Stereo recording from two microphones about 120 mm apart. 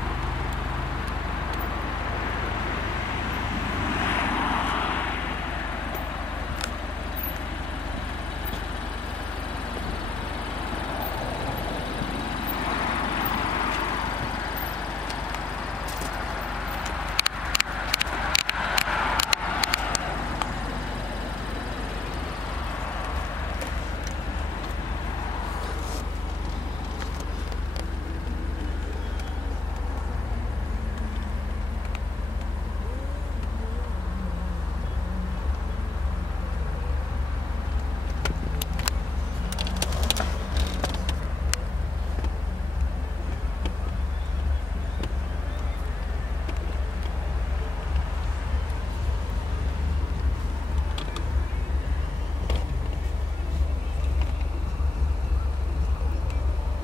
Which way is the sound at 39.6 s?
30° right (ahead or behind).